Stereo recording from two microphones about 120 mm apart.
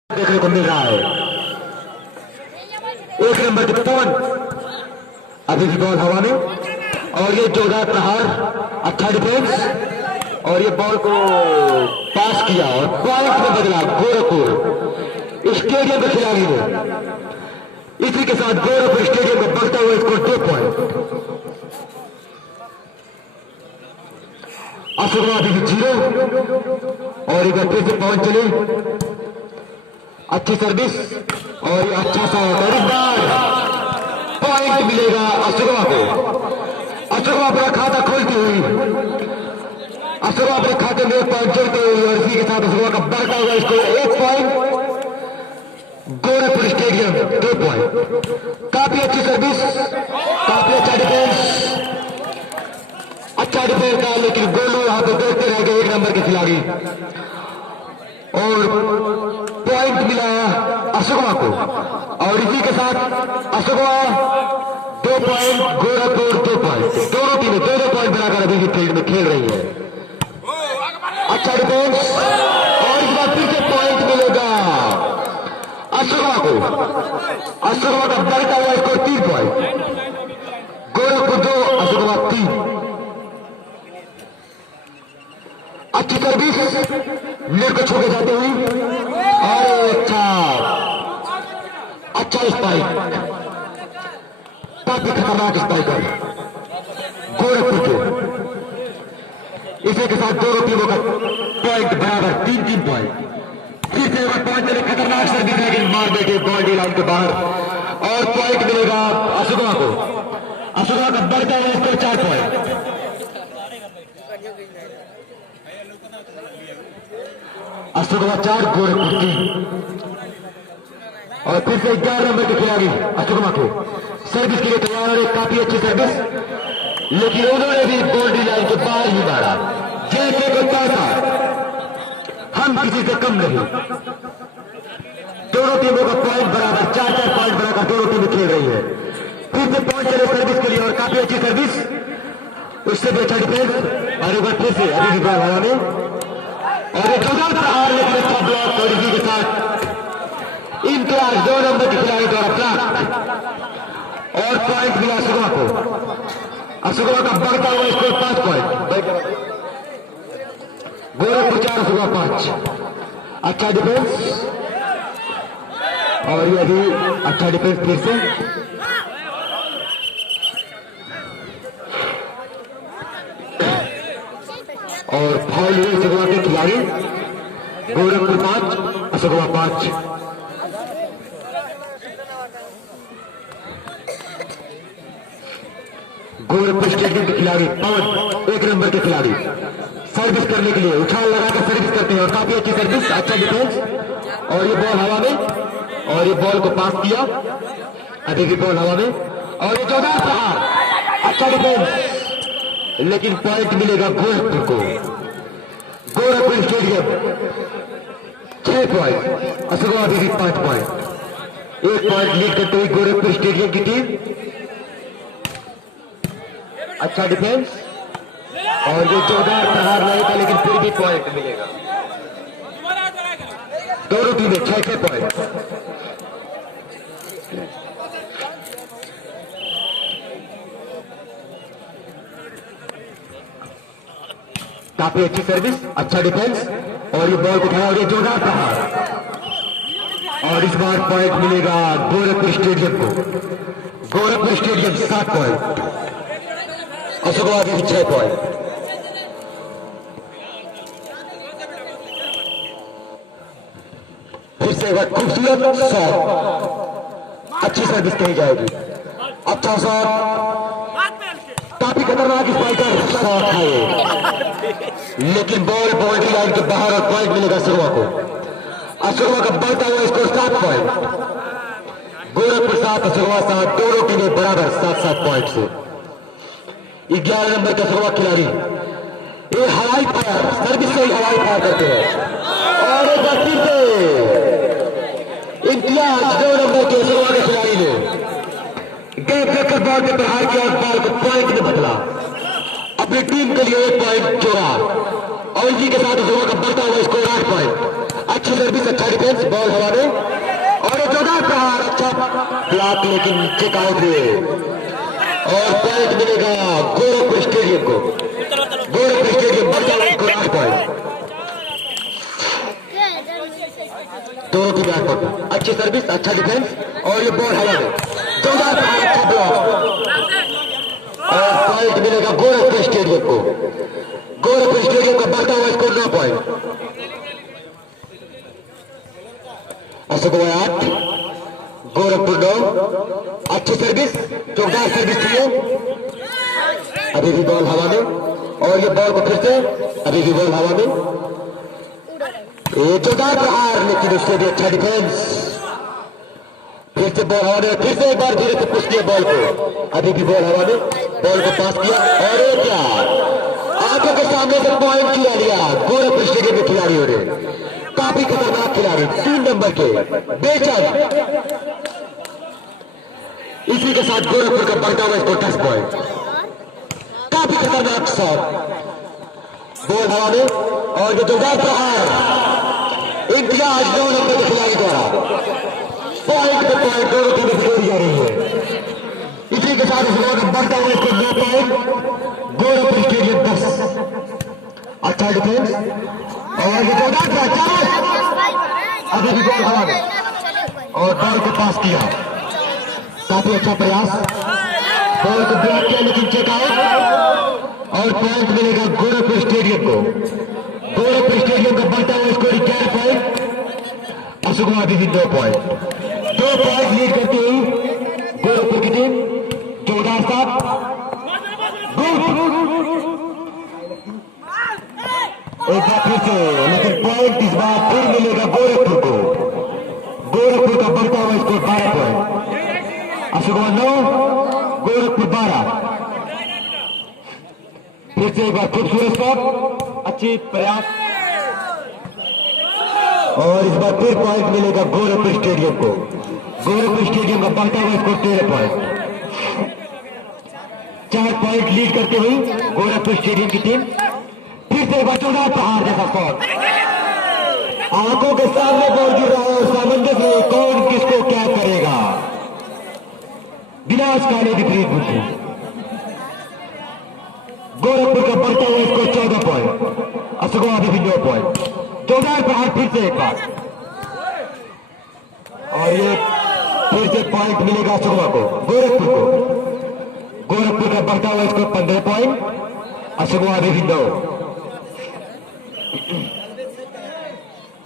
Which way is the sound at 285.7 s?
45° right (ahead or behind).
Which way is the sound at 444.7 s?
55° right (ahead or behind).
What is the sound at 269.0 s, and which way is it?
A man's voice, 35° right (ahead or behind).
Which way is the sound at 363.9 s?
40° right (ahead or behind).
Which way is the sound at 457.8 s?
55° right (ahead or behind).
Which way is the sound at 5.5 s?
35° right (ahead or behind).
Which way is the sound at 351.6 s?
45° right (ahead or behind).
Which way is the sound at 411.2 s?
90° right.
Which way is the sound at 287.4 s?
40° right (ahead or behind).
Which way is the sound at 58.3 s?
40° right (ahead or behind).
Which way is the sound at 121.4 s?
40° right (ahead or behind).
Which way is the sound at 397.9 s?
35° right (ahead or behind).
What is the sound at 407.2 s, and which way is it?
Music, 50° right (ahead or behind).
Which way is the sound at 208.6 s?
40° right (ahead or behind).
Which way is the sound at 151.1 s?
Centre (ahead or behind).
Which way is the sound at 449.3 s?
20° right (ahead or behind).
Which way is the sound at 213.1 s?
40° right (ahead or behind).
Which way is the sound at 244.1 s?
40° right (ahead or behind).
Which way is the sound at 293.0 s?
35° right (ahead or behind).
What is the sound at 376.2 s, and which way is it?
Speech, 50° right (ahead or behind).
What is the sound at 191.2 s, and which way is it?
Speech, 40° right (ahead or behind).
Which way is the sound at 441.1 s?
55° right (ahead or behind).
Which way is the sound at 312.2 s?
40° right (ahead or behind).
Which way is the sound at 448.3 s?
60° right (ahead or behind).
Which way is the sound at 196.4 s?
45° right (ahead or behind).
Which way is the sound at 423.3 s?
60° right (ahead or behind).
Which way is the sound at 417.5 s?
30° right (ahead or behind).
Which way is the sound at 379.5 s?
45° right (ahead or behind).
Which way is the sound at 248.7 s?
35° left (ahead or behind).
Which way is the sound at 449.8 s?
60° right (ahead or behind).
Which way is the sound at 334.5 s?
55° right (ahead or behind).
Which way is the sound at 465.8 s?
55° right (ahead or behind).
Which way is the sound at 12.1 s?
5° right (ahead or behind).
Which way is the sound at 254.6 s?
40° right (ahead or behind).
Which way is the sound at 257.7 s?
35° right (ahead or behind).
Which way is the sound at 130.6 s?
40° right (ahead or behind).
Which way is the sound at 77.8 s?
35° right (ahead or behind).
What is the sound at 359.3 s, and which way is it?
Speech, 50° right (ahead or behind).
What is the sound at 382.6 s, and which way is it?
Music, 40° right (ahead or behind).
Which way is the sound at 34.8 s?
40° right (ahead or behind).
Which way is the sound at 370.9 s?
50° right (ahead or behind).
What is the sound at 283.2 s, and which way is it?
A man's voice, 40° right (ahead or behind).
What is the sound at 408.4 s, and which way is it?
Music, 45° right (ahead or behind).